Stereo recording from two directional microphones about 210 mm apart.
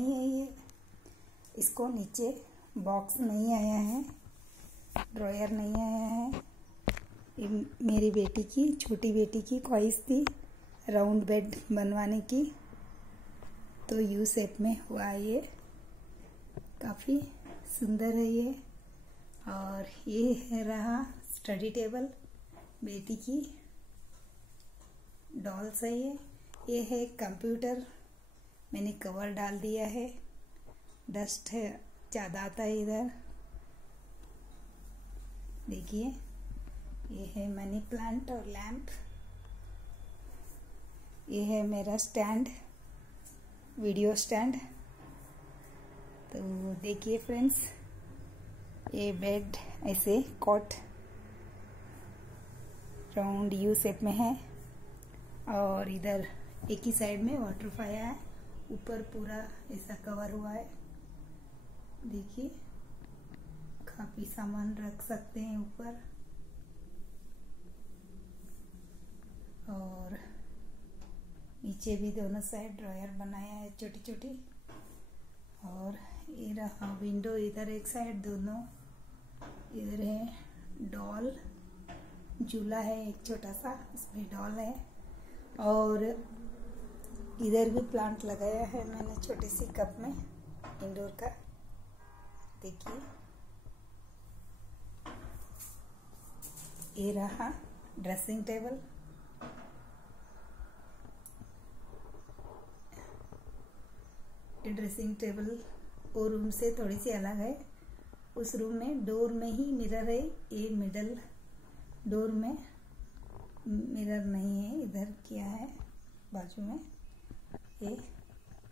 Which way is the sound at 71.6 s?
Centre (ahead or behind).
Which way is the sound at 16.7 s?
20° right (ahead or behind).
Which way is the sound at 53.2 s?
10° right (ahead or behind).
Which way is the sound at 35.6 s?
Centre (ahead or behind).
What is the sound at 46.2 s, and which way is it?
A woman's voice, 10° right (ahead or behind).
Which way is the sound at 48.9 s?
Centre (ahead or behind).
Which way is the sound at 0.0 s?
15° right (ahead or behind).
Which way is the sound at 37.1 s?
Centre (ahead or behind).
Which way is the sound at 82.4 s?
Centre (ahead or behind).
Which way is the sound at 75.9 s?
Centre (ahead or behind).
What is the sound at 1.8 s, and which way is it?
A woman's voice, 15° right (ahead or behind).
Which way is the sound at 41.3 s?
5° right (ahead or behind).